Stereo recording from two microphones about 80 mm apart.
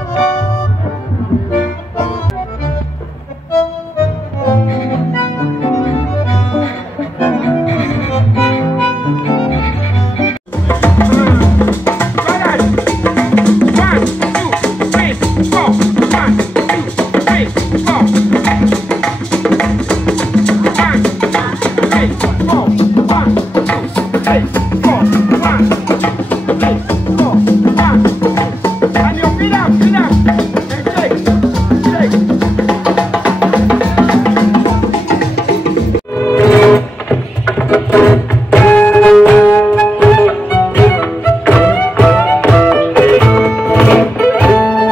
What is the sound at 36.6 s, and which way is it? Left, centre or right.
Music, centre.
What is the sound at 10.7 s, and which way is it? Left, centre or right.
Music, left.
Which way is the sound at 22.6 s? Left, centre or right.
Left.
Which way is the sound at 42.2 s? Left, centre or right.
Left.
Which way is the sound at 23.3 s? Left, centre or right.
Centre.